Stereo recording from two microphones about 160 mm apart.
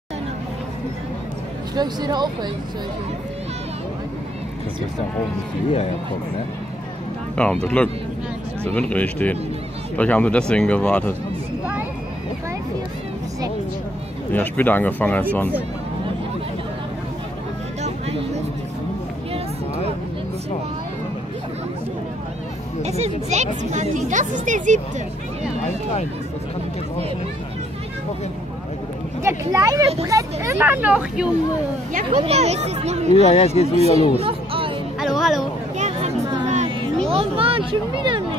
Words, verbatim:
Ich glaube, ich sehe da auch welche. Das ist doch auch nicht hierher kommt, ne? Ja, haben sie Glück. Dass der Wind richtig steht. Vielleicht haben sie deswegen gewartet. drei, vier, fünf, sechs. Ja, später angefangen als sonst. Es sind sechs, Matti. Das ist der siebte. Ein kleines, das kann ich jetzt auch nicht. Der kleine brennt immer noch, Junge. Ja, guck mal. Ja, jetzt geht's wieder los. Hallo, hallo. Ja, hab's gesagt. Oh Mann, schon wieder nicht.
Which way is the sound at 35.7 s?
45° right (ahead or behind).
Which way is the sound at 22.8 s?
40° right (ahead or behind).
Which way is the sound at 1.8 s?
25° right (ahead or behind).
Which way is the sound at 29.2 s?
20° right (ahead or behind).